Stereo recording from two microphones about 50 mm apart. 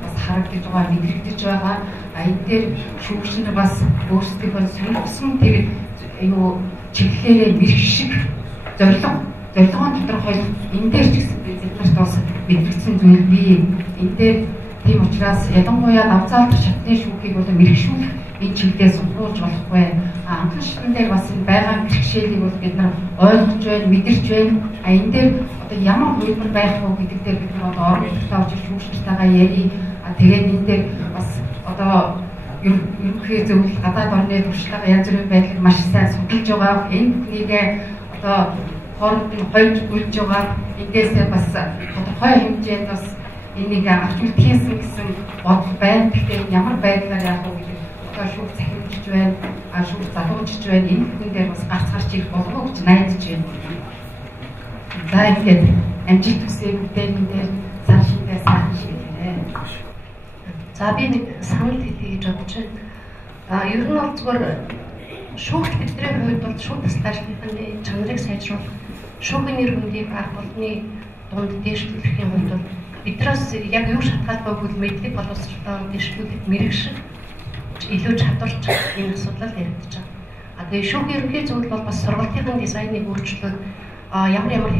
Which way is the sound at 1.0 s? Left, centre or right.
Left.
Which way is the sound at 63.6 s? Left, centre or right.
Centre.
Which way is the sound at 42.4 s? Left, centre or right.
Left.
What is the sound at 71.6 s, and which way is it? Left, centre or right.
A woman's voice, centre.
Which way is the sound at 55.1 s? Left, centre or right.
Left.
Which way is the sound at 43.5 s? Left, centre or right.
Left.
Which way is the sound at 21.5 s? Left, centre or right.
Left.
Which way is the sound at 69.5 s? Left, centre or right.
Centre.